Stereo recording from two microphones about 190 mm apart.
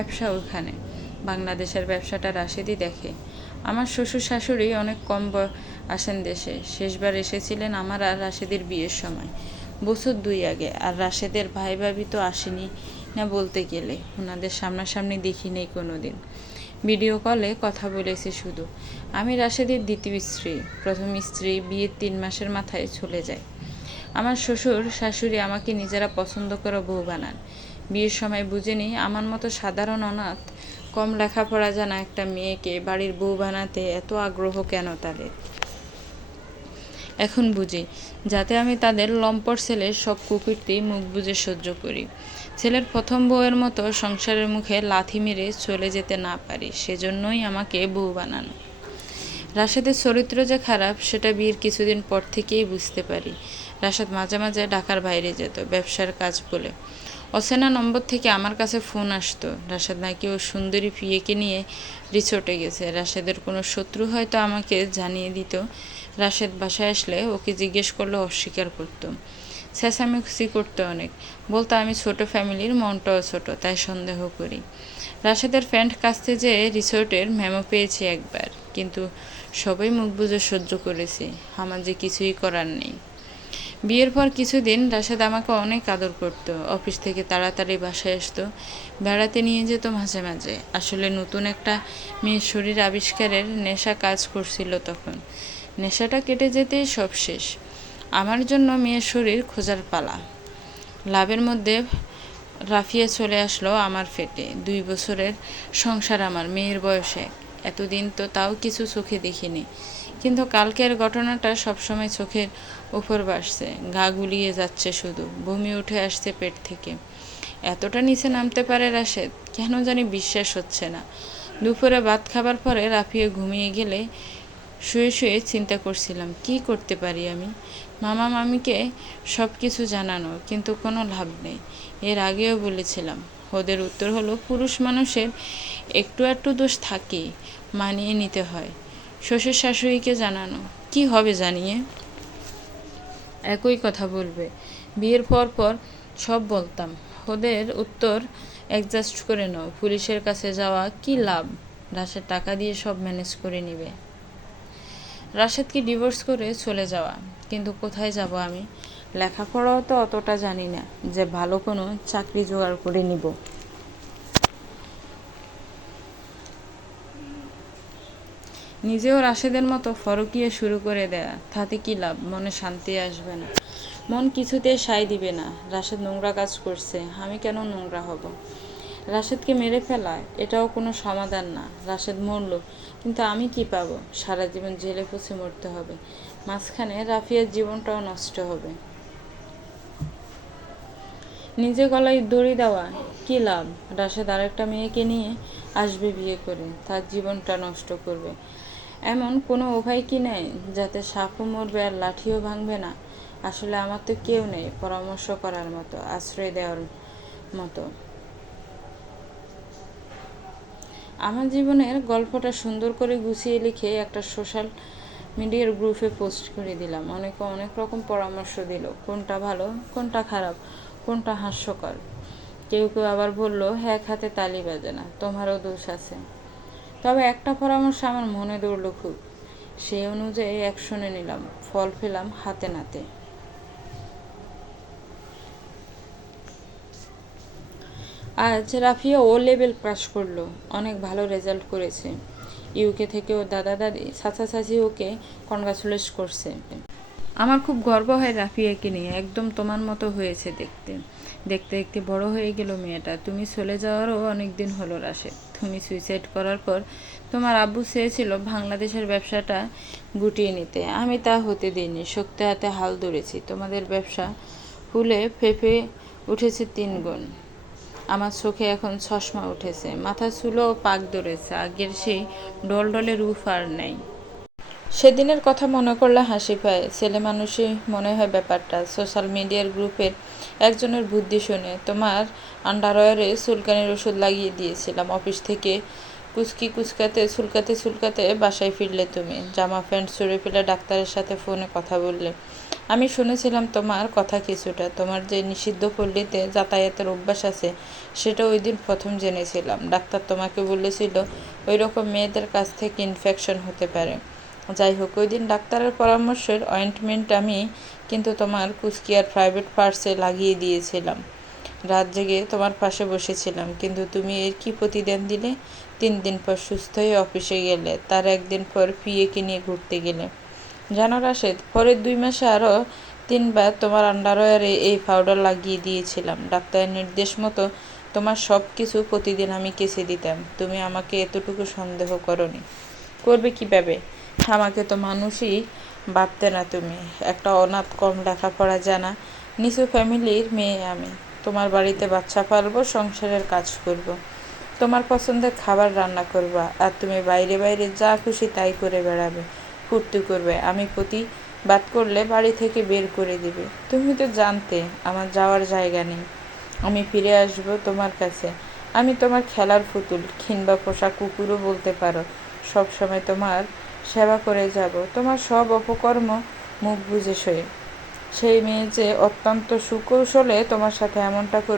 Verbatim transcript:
ব্যবসা ওখানে, বাংলাদেশের ব্যবসাটা রাশেদই দেখে। আমার শ্বশুর শাশুড়ি অনেক কম আসেন দেশে, শেষবার এসেছিলেন আমার আর রাশেদের বিয়ের সময়, বছর দুই আগে। আর রাশেদের ভাই ভাবি তো আসেনি না বলতে গেলে, ওনাদের সামনাসামনি দেখি নেই কোনো দিন, ভিডিও কলে কথা বলেছি শুধু। আমি রাশেদের দ্বিতীয় স্ত্রী, প্রথম স্ত্রী বিয়ের তিন মাসের মাথায় চলে যায়। আমার শ্বশুর শাশুড়ি আমাকে নিজেরা পছন্দ করে বউ বানান। বিয়ের সময় বুঝিনি আমার মতো সাধারণ অনাথ কম লেখাপড়া জানা একটা মেয়েকে বাড়ির বউ বানাতে এত আগ্রহ কেন তাদের। এখন বুঝি যাতে আমি তাদের লম্পট ছেলের সব কুকীর্তি মুখ বুজে সহ্য করি, ছেলের প্রথম বউয়ের মতো সংসারের মুখে লাথি মেরে চলে যেতে না পারি, সেজন্যই আমাকে বউ বানানো। রাশেদের চরিত্র যে খারাপ সেটা বিয়ের কিছুদিন পর থেকেই বুঝতে পারি। রাশেদ মাঝে মাঝে ঢাকার বাইরে যেত ব্যবসার কাজ বলে। অচেনা নম্বর থেকে আমার কাছে ফোন আসতো, রাশেদ নাকি ও সুন্দরী পিয়েকে নিয়ে রিসোর্টে গেছে। রাশেদের কোনো শত্রু হয়তো আমাকে জানিয়ে দিত। রাশেদ বাসায় আসলে ওকে জিজ্ঞেস করলে অস্বীকার করতো, চেঁচামেচি করতো অনেক, বলতো আমি ছোট ফ্যামিলির, মনটাও ছোট, তাই সন্দেহ করি। রাশেদের ফ্রেন্ড কাছতে যেয়ে রিসোর্টের মেমো পেয়েছি একবার, কিন্তু সবাই মুখ বুজে সহ্য করেছি, আমার যে কিছুই করার নেই। বিয়ের পর কিছুদিন রাশেদ আমাকে অনেক আদর করত, অফিস থেকে তাড়াতাড়ি বাসায় আসতো, বেড়াতে নিয়ে যেত মাঝে মাঝে। আসলে নতুন একটা মেয়ের শরীর আবিষ্কারের নেশা কাজ করছিল তখন, নেশাটা কেটে যেতেই সব শেষ। আমার জন্য মেয়ের শরীর খোঁজার পালা। লাভের মধ্যে রাফিয়া চলে আসলো আমার ফেটে, দুই বছরের সংসার আমার, মেয়ের বয়সে। এতদিন তো তাও কিছু চোখে দেখিনি, কিন্তু কালকের ঘটনাটা সবসময় চোখের উপর ভাসছে, গা গুলিয়ে যাচ্ছে শুধু, বমি উঠে আসছে পেট থেকে। এতটা নিচে নামতে পারে রাশেদ, কেন জানি বিশ্বাস হচ্ছে না। দুপুরে ভাত খাবার পরে রাফিয়া ঘুমিয়ে গেলে শুয়ে শুয়ে চিন্তা করছিলাম কি করতে পারি আমি। মামা মামিকে সব কিছু জানানো, কিন্তু কোনো লাভ নেই। এর আগেও বলেছিলাম, ওদের উত্তর হলো পুরুষ মানুষের একটু একটু দোষ থাকেই, মানিয়ে নিতে হয়। শ্বশুর শাশুড়িকে জানানো, কি হবে জানিয়ে? একই কথা বলবে। বিয়ের পর পর সব বলতাম, ওদের উত্তর অ্যাডজাস্ট করে নাও, পুলিশের কাছে যাওয়া কি লাভ, রাশেদ টাকা দিয়ে সব ম্যানেজ করে নিবে। রাশেদকে ডিভোর্স করে চলে যাওয়া, কিন্তু কোথায় যাব আমি? লেখাপড়াও তো অতটা জানি না যে ভালো কোনো চাকরি জোগাড় করে নিব। নিজেও রাশেদের মতো ফরকিয়ে শুরু করে দেয়া, তাতে কি লাভ? মনে শান্তি আসবে না, মন কিছুতে সায় দিবে না। রাশেদ নোংরা কাজ করছে, আমি কেন নোংরা হব? রাশেদকে মেরে ফেলা এটাও কোনো সমাধান না। রাশেদ মরল, কিন্তু আমি কি পাবো? সারা জীবন জেলে পচে মরতে হবে, মাঝখানে রাফিয়ার জীবনটাও নষ্ট হবে। নিজে গলায় দড়ি দেওয়া কী লাভ? রাশেদ আরেকটা মেয়েকে নিয়ে আসবে বিয়ে করে, তার জীবনটা নষ্ট করবে। এমন কোনো উপায় কি নেই যাতে সাপও মরবে আর লাঠিও ভাঙবে না? আসলে আমার তো কেউ নেই পরামর্শ করার মতো, আশ্রয় দেওয়ার মতো। আমার জীবনের গল্পটা সুন্দর করে গুছিয়ে লিখে একটা সোশ্যাল মিডিয়ার গ্রুপে পোস্ট করে দিলাম। অনেকে অনেক রকম পরামর্শ দিল, কোনটা ভালো, কোনটা খারাপ, কোনটা হাস্যকর। কেউ কেউ আবার বলল, এক হাতে তালি বাজে না, তোমারও দোষ আছে। তবে একটা পরামর্শ আমার মনে দৌড়ল খুব, সেই অনুযায়ী অ্যাকশনে নিলাম, ফল পেলাম হাতে নাতে। আজ রাফিয়া ও লেভেল পাস করলো, অনেক ভালো রেজাল্ট করেছে। ইউকে থেকে ও দাদা দাদি চাচা চাচি ওকে কনগ্রাচুলেট করছে। আমার খুব গর্ব হয় রাফিয়াকে নিয়ে, একদম তোমার মতো হয়েছে দেখতে। দেখতে দেখতে বড় হয়ে গেল মেয়েটা। তুমি চলে যাওয়ারও অনেক দিন হলো রাশেদ। তুমি সুইসাইড করার পর তোমার আব্বু চেয়েছিল বাংলাদেশের ব্যবসাটা গুটিয়ে নিতে, আমি তা হতে দিইনি, শক্তি হাতে হাল ধরেছি। তোমাদের ব্যবসা ফুলে ফেঁপে উঠেছে তিন গুণ। আমার চোখে এখন চশমা উঠেছে, মাথা চুলও পাক ধরেছে, আগের সেই ডলডলে রূপ আর নেই। সেদিনের কথা মনে করলে হাসি পায়। ছেলে মানুষই মনে হয় ব্যাপারটা। সোশ্যাল মিডিয়ার গ্রুপের একজনের বুদ্ধি শুনে তোমার আন্ডারওয়্যারে চুলকানির ওষুধ লাগিয়ে দিয়েছিলাম। অফিস থেকে কুচকি কুচকাতে চুলকাতে চুলকাতে বাসায় ফিরলে তুমি, জামা প্যান্ট ছুঁড়ে ফেলে ডাক্তারের সাথে ফোনে কথা বললে। আমি শুনেছিলাম তোমার কথা কিছুটা। তোমার যে নিষিদ্ধ পল্লীতে যাতায়াতের অভ্যাস আছে সেটা ওই দিন প্রথম জেনেছিলাম। ডাক্তার তোমাকে বলেছিল ওই রকম মেয়েদের কাছ থেকে ইনফেকশন হতে পারে। যাই হোক, ওই দিন ডাক্তারের পরামর্শের অয়েন্টমেন্ট আমি কিন্তু তোমার কুচকি আর প্রাইভেট পার্টসে লাগিয়ে দিয়েছিলাম। রাত জেগে তোমার পাশে বসেছিলাম, কিন্তু তুমি এর কি প্রতিদান দিলে? তিন দিন পর সুস্থ হয়ে অফিসে গেলে, তার একদিন পর পিএকে নিয়ে ঘুরতে গেলে। জানো রাশেদ, পরের দুই মাসে আরও তিনবার তোমার আন্ডারওয়্যারে এই পাউডার লাগিয়ে দিয়েছিলাম। ডাক্তারের নির্দেশ মতো তোমার সব কিছু প্রতিদিন আমি কেচে দিতাম। তুমি আমাকে এতটুকু সন্দেহ করনি। করবে কীভাবে? আমাকে তো মানুষই ভাবতে না তুমি। একটা অনাথ, কম লেখাপড়া জানা, নিচু ফ্যামিলির মেয়ে আমি। তোমার বাড়িতে বাচ্চা পালবো, সংসারের কাজ করব, তোমার পছন্দের খাবার রান্না করবা, আর তুমি বাইরে বাইরে যা খুশি তাই করে বেড়াবে, ফুর্তি করবে। আমি প্রতিবাদ করলে বাড়ি থেকে বের করে দিবে। তুমি তো জানতে আমার যাওয়ার জায়গা নেই। আমি ফিরে আসবো তোমার কাছে। আমি তোমার খেলার পুতুল কিংবা পোষা কুকুরও বলতে পারো। সব সময় তোমার সেবা করে যাব, তোমার সব অপকর্ম মুখ বুঝে সয়ে। সেই মেয়ে যে অত্যন্ত সুকৌশলে তোমার সাথে এমনটা করে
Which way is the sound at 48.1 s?
15° right (ahead or behind).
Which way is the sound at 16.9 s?
5° left (ahead or behind).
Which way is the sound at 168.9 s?
Centre (ahead or behind).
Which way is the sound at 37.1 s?
Centre (ahead or behind).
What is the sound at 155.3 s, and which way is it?
A woman's voice, centre (ahead or behind).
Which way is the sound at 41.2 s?
Centre (ahead or behind).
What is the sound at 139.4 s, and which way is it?
A woman's voice, 5° right (ahead or behind).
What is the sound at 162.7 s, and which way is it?
A woman's voice, 15° right (ahead or behind).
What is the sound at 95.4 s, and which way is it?
Speech, 10° right (ahead or behind).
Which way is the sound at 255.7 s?
10° right (ahead or behind).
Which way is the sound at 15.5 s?
25° right (ahead or behind).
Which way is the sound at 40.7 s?
25° right (ahead or behind).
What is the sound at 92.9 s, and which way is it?
Speech, 5° right (ahead or behind).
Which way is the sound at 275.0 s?
Centre (ahead or behind).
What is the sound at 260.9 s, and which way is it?
A woman's voice, 10° left (ahead or behind).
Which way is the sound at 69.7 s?
5° right (ahead or behind).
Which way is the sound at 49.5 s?
10° right (ahead or behind).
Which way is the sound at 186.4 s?
5° right (ahead or behind).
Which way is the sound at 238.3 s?
5° right (ahead or behind).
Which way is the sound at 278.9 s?
Centre (ahead or behind).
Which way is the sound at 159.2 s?
10° right (ahead or behind).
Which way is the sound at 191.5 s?
5° right (ahead or behind).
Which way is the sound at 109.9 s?
10° right (ahead or behind).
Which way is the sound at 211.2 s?
Centre (ahead or behind).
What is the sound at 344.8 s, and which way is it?
Speech, 5° left (ahead or behind).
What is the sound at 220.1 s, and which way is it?
A woman's voice, 10° right (ahead or behind).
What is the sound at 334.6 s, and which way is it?
A woman's voice, 20° right (ahead or behind).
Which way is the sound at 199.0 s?
5° right (ahead or behind).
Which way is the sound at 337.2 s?
5° right (ahead or behind).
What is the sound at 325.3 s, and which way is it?
Speech, centre (ahead or behind).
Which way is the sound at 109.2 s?
20° right (ahead or behind).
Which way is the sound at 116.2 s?
5° right (ahead or behind).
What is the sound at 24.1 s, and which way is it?
Speech, 5° left (ahead or behind).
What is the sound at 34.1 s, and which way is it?
Speech, centre (ahead or behind).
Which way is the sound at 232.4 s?
5° right (ahead or behind).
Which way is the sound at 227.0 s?
10° right (ahead or behind).